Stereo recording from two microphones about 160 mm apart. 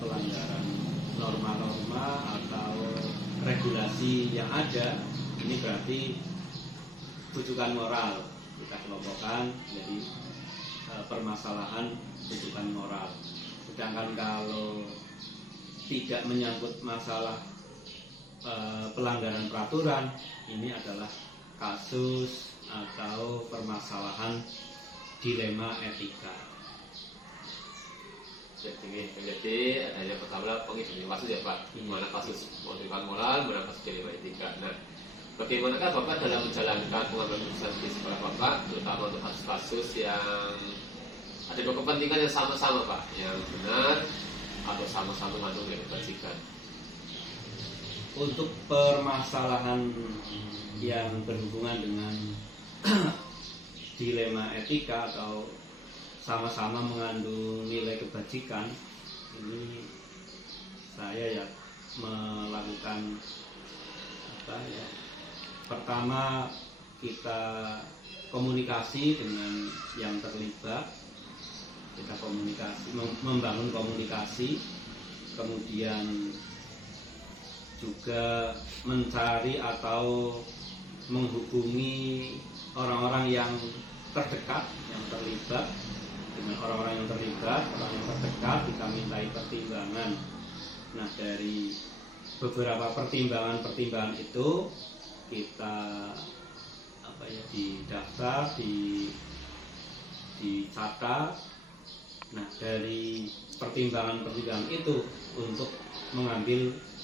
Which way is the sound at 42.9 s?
Centre (ahead or behind).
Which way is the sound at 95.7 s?
Centre (ahead or behind).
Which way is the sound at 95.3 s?
20° right (ahead or behind).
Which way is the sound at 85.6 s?
Centre (ahead or behind).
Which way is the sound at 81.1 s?
Centre (ahead or behind).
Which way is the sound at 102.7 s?
20° right (ahead or behind).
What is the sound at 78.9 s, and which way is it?
Speech, 20° right (ahead or behind).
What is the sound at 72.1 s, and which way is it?
A man's voice, centre (ahead or behind).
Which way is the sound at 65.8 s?
20° right (ahead or behind).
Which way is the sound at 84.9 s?
Centre (ahead or behind).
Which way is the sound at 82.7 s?
20° right (ahead or behind).